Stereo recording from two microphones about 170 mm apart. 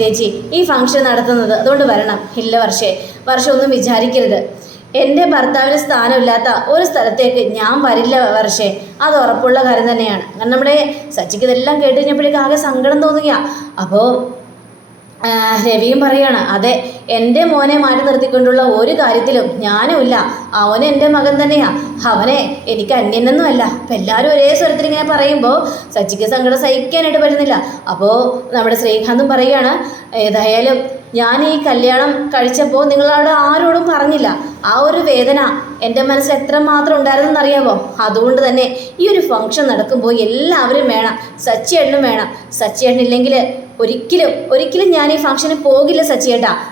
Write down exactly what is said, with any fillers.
ചേച്ചി ഈ ഫംഗ്ഷൻ നടത്തുന്നത് അതുകൊണ്ട് വരണം. ഇല്ല വർഷേ, വർഷം ഒന്നും വിചാരിക്കരുത്. എൻ്റെ ഭർത്താവിന് സ്ഥാനമില്ലാത്ത ഒരു സ്ഥലത്തേക്ക് ഞാൻ വരില്ല വർഷേ, അത് ഉറപ്പുള്ള കാര്യം തന്നെയാണ്. കാരണം നമ്മുടെ സച്ചിക്ക് ഇതെല്ലാം കേട്ട് കഴിഞ്ഞപ്പോഴേക്കും ആകെ സങ്കടം തോന്നുക. അപ്പോൾ രവിയും പറയാണ്, അതെ, എൻ്റെ മോനെ മാറ്റി നിർത്തിക്കൊണ്ടുള്ള ഒരു കാര്യത്തിലും ഞാനുമില്ല. അവൻ എൻ്റെ മകൻ തന്നെയാണ്. അവനെ എനിക്ക് അന്യനൊന്നുമല്ല. അപ്പം എല്ലാവരും ഒരേ സ്വരത്തിൽ ഇങ്ങനെ പറയുമ്പോൾ സച്ചിക്ക് സങ്കടം സഹിക്കാനായിട്ട് പറ്റുന്നില്ല. അപ്പോൾ നമ്മുടെ ശ്രീകാന്തും പറയുകയാണ്, ഏതായാലും ഞാൻ ഈ കല്യാണം കഴിച്ചപ്പോൾ നിങ്ങളവിടെ ആരോടും പറഞ്ഞില്ല. ആ ഒരു വേദന എൻ്റെ മനസ്സിൽ എത്രമാത്രം ഉണ്ടായിരുന്നെന്നറിയാമോ? അതുകൊണ്ട് തന്നെ ഈ ഒരു ഫംഗ്ഷൻ നടക്കുമ്പോൾ എല്ലാവരും വേണം. സച്ചിയേട്ടനും വേണം. സച്ചിയേട്ടനില്ലെങ്കിൽ ഒരിക്കലും ഒരിക്കലും ഞാൻ ഈ ഫംഗ്ഷന് പോകില്ല സച്ചിയേട്ടാ.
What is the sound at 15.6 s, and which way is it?
A woman's voice, 15° left (ahead or behind).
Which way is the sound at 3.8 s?
15° left (ahead or behind).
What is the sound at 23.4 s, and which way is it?
A woman's voice, 15° left (ahead or behind).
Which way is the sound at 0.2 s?
15° left (ahead or behind).